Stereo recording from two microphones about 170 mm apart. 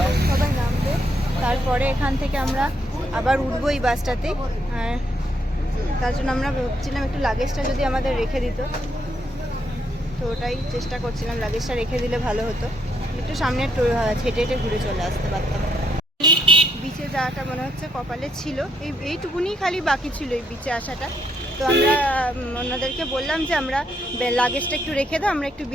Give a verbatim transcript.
সবাই নামবে, তারপরে এখান থেকে আমরা আবার উঠবো এই বাসটাতে। আর তার জন্য আমরা ভাবছিলাম একটু লাগেজটা যদি আমাদের রেখে দিত, তো ওটাই চেষ্টা করছিলাম, লাগেজটা রেখে দিলে ভালো হতো, একটু সামনে হেঁটে হেঁটে ঘুরে চলে আসতে পারতাম। বিচে যাওয়াটা মনে হচ্ছে কপালে ছিল, এই এইটুকুনি খালি বাকি ছিল এই বিচে আসাটা। তো আমরা ওনাদেরকে বললাম যে আমরা লাগেজটা একটু রেখে দাও, আমরা একটু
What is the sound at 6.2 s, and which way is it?
Speech, 5° left (ahead or behind).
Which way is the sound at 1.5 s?
10° right (ahead or behind).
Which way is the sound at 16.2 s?
30° right (ahead or behind).